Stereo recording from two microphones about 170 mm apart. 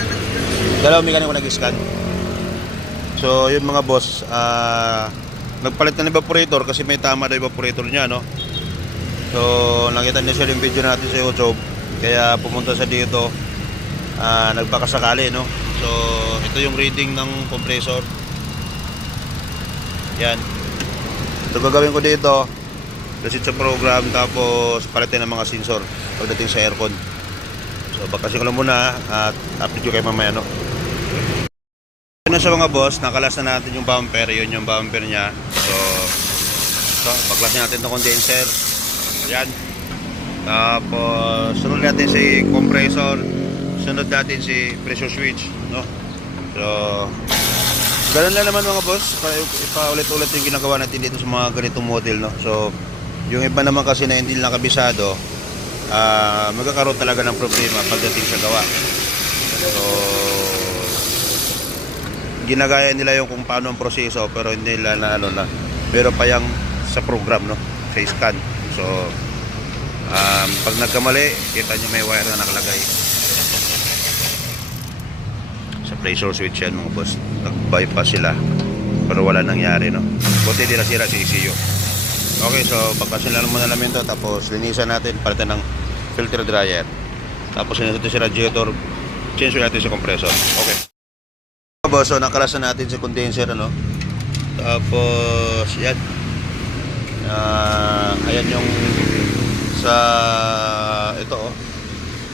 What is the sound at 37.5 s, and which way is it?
Speech, 10° right (ahead or behind).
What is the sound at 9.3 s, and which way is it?
Speech, 15° right (ahead or behind).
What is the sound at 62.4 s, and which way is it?
Speech, 15° right (ahead or behind).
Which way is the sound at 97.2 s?
15° right (ahead or behind).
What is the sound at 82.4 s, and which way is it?
Speech, 10° right (ahead or behind).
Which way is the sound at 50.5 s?
15° right (ahead or behind).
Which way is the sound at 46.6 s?
10° right (ahead or behind).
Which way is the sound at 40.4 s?
10° right (ahead or behind).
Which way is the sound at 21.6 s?
20° right (ahead or behind).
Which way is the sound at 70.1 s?
5° right (ahead or behind).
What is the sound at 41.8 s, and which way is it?
Speech, 15° right (ahead or behind).